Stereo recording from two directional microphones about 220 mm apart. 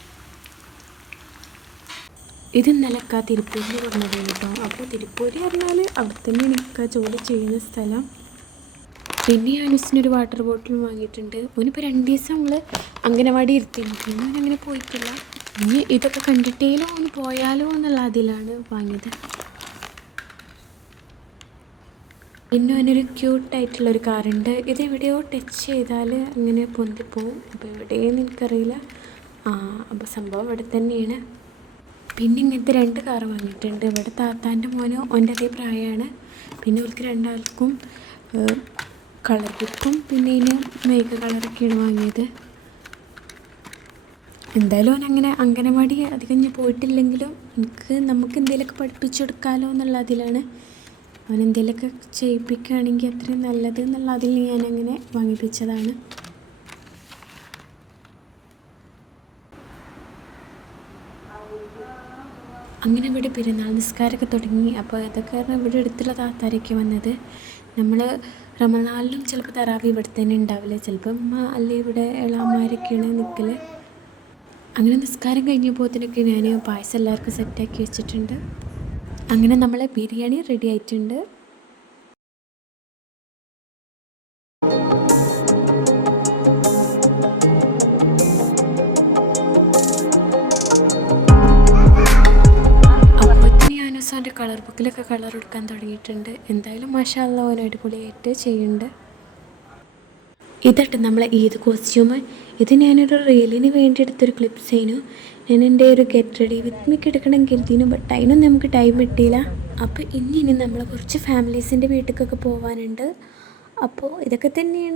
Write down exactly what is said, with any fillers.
ഇത് ഇന്നലക്ക തിരുപ്പൂരിൽ പറഞ്ഞത് കേട്ടോ. അപ്പോൾ തിരുപ്പൂര് പറഞ്ഞാൽ അവിടെ തന്നെയാണ് ഇക്ക ജോലി ചെയ്യുന്ന സ്ഥലം. പിന്നെ അനുസിനൊരു വാട്ടർ ബോട്ടിൽ വാങ്ങിയിട്ടുണ്ട്. ഓനിപ്പോൾ രണ്ട് ദിവസം നമ്മൾ അംഗനവാടി ഇരുത്തിയിരുന്നു. പിന്നെ അവനങ്ങനെ പോയിട്ടില്ല. ഇനി ഇതൊക്കെ കണ്ടിട്ടേലോ ഒന്ന് പോയാലോ എന്നുള്ള അതിലാണ് വാങ്ങിയത്. പിന്നെ അവനൊരു ക്യൂട്ടായിട്ടുള്ളൊരു കാറുണ്ട്. ഇത് എവിടെയോ ടച്ച് ചെയ്താൽ അങ്ങനെ പൊന്തിപ്പോവും. അപ്പോൾ എവിടെയെന്ന് എനിക്കറിയില്ല. ആ അപ്പോൾ സംഭവം ഇവിടെ തന്നെയാണ്. പിന്നെ ഇങ്ങനത്തെ രണ്ട് കാറ് വാങ്ങിയിട്ടുണ്ട്. ഇവിടെ താത്താൻ്റെ മോനും ഓൻ്റെ അതേ പ്രായമാണ്. പിന്നെ അവർക്ക് രണ്ടാൾക്കും കളർ ബുക്കും പിന്നെ ഇതിന് മേക്കപ്പ് കളറൊക്കെയാണ് വാങ്ങിയത്. എന്തായാലും അവൻ അങ്ങനെ അംഗനവാടി അധികം ഞാൻ പോയിട്ടില്ലെങ്കിലും എനിക്ക് നമുക്ക് എന്തെങ്കിലുമൊക്കെ പഠിപ്പിച്ചു കൊടുക്കാമല്ലോ എന്നുള്ള അതിലാണ്. അവൻ എന്തെങ്കിലുമൊക്കെ ചെയ്യിപ്പിക്കുകയാണെങ്കിൽ അത്രയും നല്ലത് എന്നുള്ള അതിൽ ഞാനങ്ങനെ വാങ്ങിപ്പിച്ചതാണ്. അങ്ങനെ ഇവിടെ പെരുന്നാൾ നിസ്കാരമൊക്കെ തുടങ്ങി. അപ്പോൾ ഇതൊക്കെ ഇവിടെ അടുത്തുള്ള താത്താരൊക്കെ വന്നത്. നമ്മൾ റമളാനിലും ചിലപ്പോൾ തറാവി ഇവിടെ തന്നെ ഉണ്ടാവില്ല. ചിലപ്പോൾ അമ്മ അല്ലെ ഇവിടെ ഇളാമാരൊക്കെയാണ് നിൽക്കൽ. അങ്ങനെ നിസ്കാരം കഴിഞ്ഞപ്പോഴത്തേനൊക്കെ ഞാൻ പായസം എല്ലാവർക്കും സെറ്റാക്കി വെച്ചിട്ടുണ്ട്. അങ്ങനെ നമ്മളെ ബിരിയാണി റെഡി ആയിട്ടുണ്ട്. അവൻ്റെ കളർ ബുക്കിലൊക്കെ കളർ കൊടുക്കാൻ തുടങ്ങിയിട്ടുണ്ട്. എന്തായാലും മാഷാ അല്ലാഹ് ഓൻ അടിപൊളിയായിട്ട് ചെയ്യുന്നുണ്ട്. ഇതട്ട് നമ്മളെ ഈദ് കോസ്റ്റ്യൂം. ഇത് ഞാനൊരു റീലിന് വേണ്ടി എടുത്തൊരു ക്ലിപ്സ് ചെയ്യുന്നു. ഞാൻ എൻ്റെ ഒരു ഗെറ്റ് റെഡി വിത്ത് മിക്ക് എടുക്കണം കരുതിയിരുന്നു. ബട്ട് അതിനൊന്നും നമുക്ക് ടൈം കിട്ടിയില്ല. അപ്പോൾ ഇനി ഇനി നമ്മൾ കുറച്ച് ഫാമിലീസിൻ്റെ വീട്ടിലേക്കൊക്കെ പോകാനുണ്ട്. അപ്പോൾ ഇതൊക്കെ തന്നെയാണ്.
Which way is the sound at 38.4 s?
Centre (ahead or behind).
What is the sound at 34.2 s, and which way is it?
Speech, 45° right (ahead or behind).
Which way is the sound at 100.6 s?
50° right (ahead or behind).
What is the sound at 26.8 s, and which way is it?
Speech, centre (ahead or behind).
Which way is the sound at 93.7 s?
40° right (ahead or behind).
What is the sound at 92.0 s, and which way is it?
Music, centre (ahead or behind).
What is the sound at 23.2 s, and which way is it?
Speech, 45° right (ahead or behind).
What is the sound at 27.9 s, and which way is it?
Speech, 45° right (ahead or behind).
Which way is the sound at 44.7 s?
45° right (ahead or behind).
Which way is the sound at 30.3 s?
45° right (ahead or behind).